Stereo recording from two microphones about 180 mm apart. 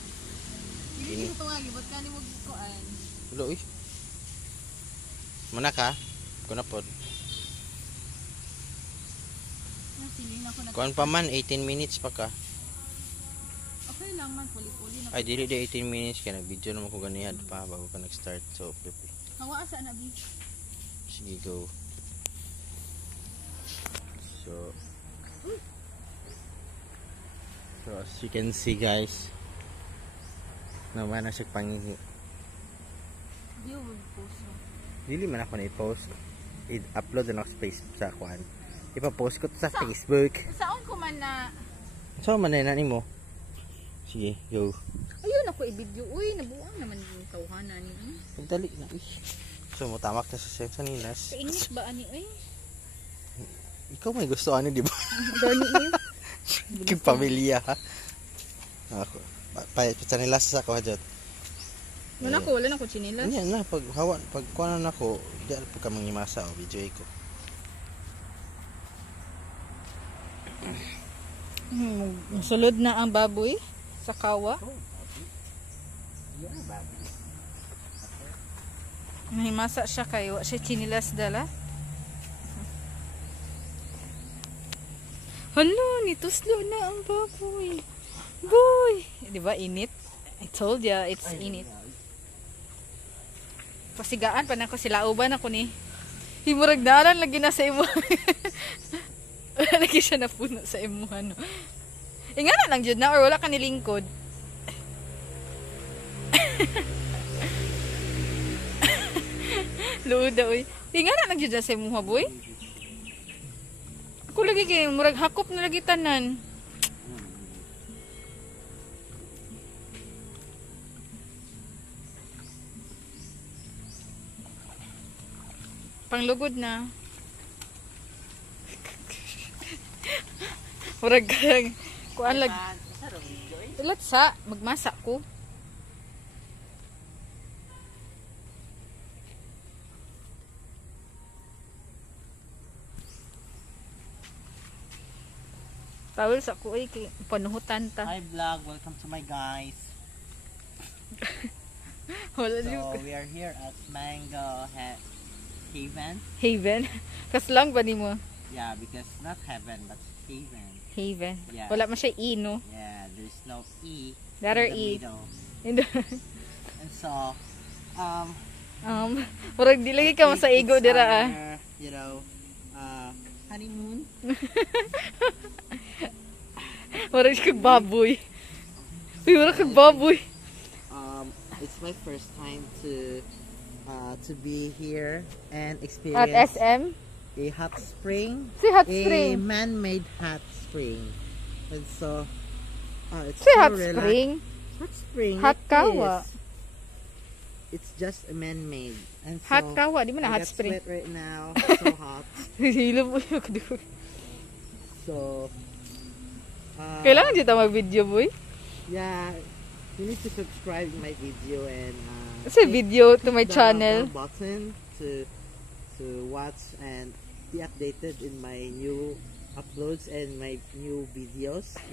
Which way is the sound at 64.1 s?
20° right (ahead or behind).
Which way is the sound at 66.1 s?
30° right (ahead or behind).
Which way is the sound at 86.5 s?
20° left (ahead or behind).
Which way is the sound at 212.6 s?
5° left (ahead or behind).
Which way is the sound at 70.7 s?
65° right (ahead or behind).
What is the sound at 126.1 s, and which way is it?
Speech, 5° right (ahead or behind).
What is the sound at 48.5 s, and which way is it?
Speech, 25° right (ahead or behind).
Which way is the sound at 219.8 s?
10° right (ahead or behind).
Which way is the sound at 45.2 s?
10° right (ahead or behind).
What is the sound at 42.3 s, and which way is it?
Speech, 30° right (ahead or behind).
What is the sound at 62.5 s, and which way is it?
Speech, 30° right (ahead or behind).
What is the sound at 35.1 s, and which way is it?
Speech, 15° right (ahead or behind).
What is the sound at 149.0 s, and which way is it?
Speech, 15° right (ahead or behind).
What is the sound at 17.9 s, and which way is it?
Speech, 10° right (ahead or behind).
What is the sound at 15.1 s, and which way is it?
Cricket, 5° right (ahead or behind).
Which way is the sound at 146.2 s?
Centre (ahead or behind).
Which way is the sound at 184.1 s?
20° left (ahead or behind).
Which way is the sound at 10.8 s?
5° right (ahead or behind).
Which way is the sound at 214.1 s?
10° right (ahead or behind).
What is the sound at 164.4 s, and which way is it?
Speech, 15° left (ahead or behind).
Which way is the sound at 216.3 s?
15° right (ahead or behind).